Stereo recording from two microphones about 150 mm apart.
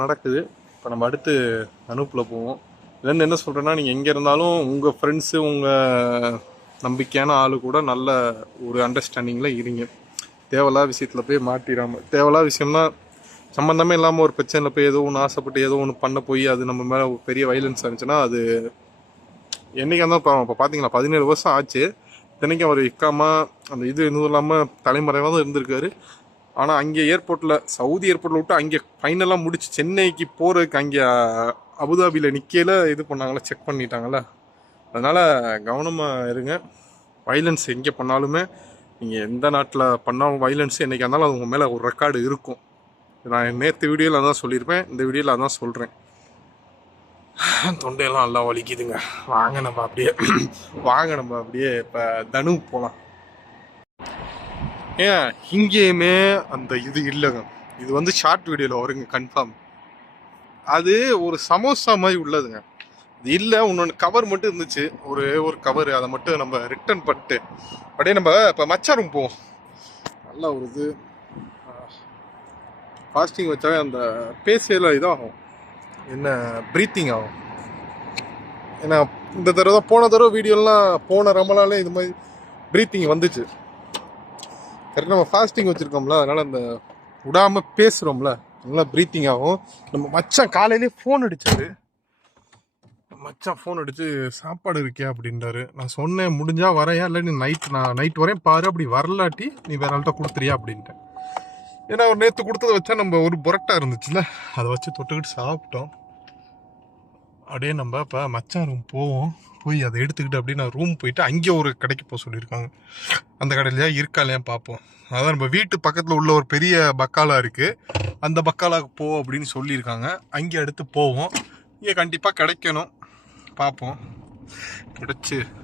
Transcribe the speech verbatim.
நடக்குது. இப்போ நம்ம அடுத்து அனூப்பில் போவோம். இதுலேருந்து என்ன சொல்கிறேன்னா, நீங்கள் எங்கே இருந்தாலும் உங்கள் ஃப்ரெண்ட்ஸு உங்கள் நம்பிக்கையான ஆளு கூட நல்ல ஒரு அண்டர்ஸ்டாண்டிங்கில் இருங்க. தேவையில்லா விஷயத்தில் போய் மாட்டிடாமல், தேவையில்லா விஷயம்னா சம்மந்தமே இல்லாமல் ஒரு பிரச்சனையில் போய் ஏதோ ஒன்று ஆசைப்பட்டு ஏதோ ஒன்று பண்ண போய் அது நம்ம மேலே பெரிய வைலன்ஸ் இருந்துச்சுன்னா அது என்றைக்கா இருந்தாலும் இப்போ இப்போ பார்த்தீங்களா பதினேழு வருஷம் ஆச்சு. தினைக்கும் அவர் விற்காமல் அந்த இது இன்னும் இல்லாமல் தலைமறைவாக தான் இருந்திருக்காரு. ஆனால் அங்கே ஏர்போர்ட்டில், சவுதி ஏர்போர்ட்டில் விட்டு அங்கே ஃபைனலாக முடிச்சு சென்னைக்கு போகிறதுக்கு அங்கே அபுதாபியில் நிற்கையில் இது பண்ணாங்களே, செக் பண்ணிட்டாங்களே. அதனால் கவனமாக இருங்க. வைலன்ஸ் எங்கே பண்ணாலுமே, நீங்கள் எந்த நாட்டில் பண்ணாலும் வைலன்ஸ் என்றைக்கா இருந்தாலும் அது உங்கள் மேலே ஒரு ரெக்கார்டு இருக்கும். நான் நேற்று வீடியோவில் அதான் சொல்லியிருப்பேன், இந்த வீடியோவில் அதான் சொல்கிறேன். தொண்டையெல்லாம் நல்லா வலிக்குதுங்க. வாங்க நம்ம அப்படியே வாங்க நம்ம அப்படியே இப்போ தனு போகலாம். ஏன் இங்கேயுமே அந்த இது இல்லைங்க. இது வந்து ஷார்ட் வீடியோவில் வருங்க கன்ஃபார்ம். அது ஒரு சமோசா மாதிரி உள்ளதுங்க. இது இல்லை, இன்னொன்று கவர் மட்டும் இருந்துச்சு, ஒரு ஒரு கவர். அதை மட்டும் நம்ம ரிட்டர்ன் பண்ணிட்டு அப்படியே நம்ம இப்போ மச்சா ரூம் போவோம். நல்லா ஒரு இது ஃபாஸ்டிங் வச்சாவே அந்த பேசியெல்லாம் இதாகும், என்ன ப்ரீத்திங் ஆகும். ஏன்னா இந்த தடவை தான் போன தடவை வீடியோலாம் போன ரமலாலே இது மாதிரி ப்ரீத்திங் வந்துச்சு. கரெக்டாக நம்ம ஃபாஸ்டிங் வச்சுருக்கோம்ல, அதனால் அந்த விடாமல் பேசுகிறோம்ல, நல்லா ப்ரீத்திங் ஆகும். நம்ம மச்சான் காலையிலே ஃபோன் அடித்தார். மச்சான் ஃபோன் அடித்து சாப்பாடு இருக்கியா அப்படின்றாரு. நான் சொன்னேன், முடிஞ்சால் வரையா, இல்லை நீ நைட் நான் நைட் வரையும் பாரு, அப்படி வரலாட்டி நீ வேற ஆள்கிட்ட கொடுத்துறியா அப்படின்ட்டேன். ஏன்னா அவர் நேற்று கொடுத்ததை வச்சா நம்ம ஒரு புரட்டா இருந்துச்சுல்ல, அதை வச்சு தொட்டுக்கிட்டு சாப்பிட்டோம். அப்படியே நம்ம இப்போ மச்சான் ரூம் போவோம். போய் அதை எடுத்துக்கிட்டு அப்படியே நான் ரூம் போயிட்டு அங்கே ஒரு கடைக்கு போக சொல்லியிருக்காங்க. அந்த கடையிலையா இருக்கா இல்லையா பார்ப்போம். அதான் நம்ம வீட்டு பக்கத்தில் உள்ள ஒரு பெரிய பக்காலா இருக்குது, அந்த பக்காலாவுக்கு போ அப்படின்னு சொல்லியிருக்காங்க. அங்கே எடுத்து போவோம். இங்கே கண்டிப்பாக கிடைக்கணும், பார்ப்போம். கிடச்சி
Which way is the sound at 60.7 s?
10° right (ahead or behind).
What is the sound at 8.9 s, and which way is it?
Speech, 5° right (ahead or behind).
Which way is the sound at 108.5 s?
15° right (ahead or behind).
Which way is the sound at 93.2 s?
20° right (ahead or behind).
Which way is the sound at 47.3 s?
5° right (ahead or behind).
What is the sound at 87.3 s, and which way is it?
Speech, 5° right (ahead or behind).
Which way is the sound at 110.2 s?
5° left (ahead or behind).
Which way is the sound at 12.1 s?
10° right (ahead or behind).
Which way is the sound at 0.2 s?
15° right (ahead or behind).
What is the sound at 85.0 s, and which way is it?
Speech, 35° left (ahead or behind).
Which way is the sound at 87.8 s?
15° right (ahead or behind).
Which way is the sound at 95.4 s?
Centre (ahead or behind).